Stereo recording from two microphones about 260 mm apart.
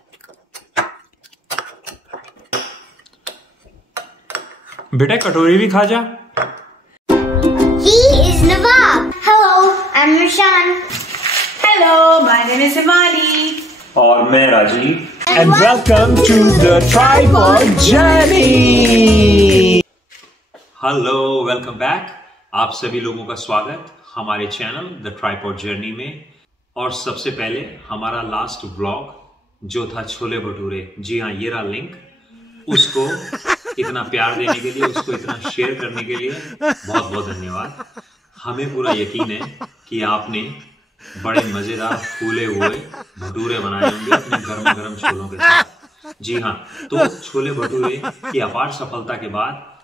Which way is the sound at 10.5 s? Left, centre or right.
Centre.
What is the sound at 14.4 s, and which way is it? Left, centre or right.
A man's voice, left.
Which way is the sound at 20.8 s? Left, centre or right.
Centre.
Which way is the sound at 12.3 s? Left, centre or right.
Centre.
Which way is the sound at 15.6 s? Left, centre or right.
Centre.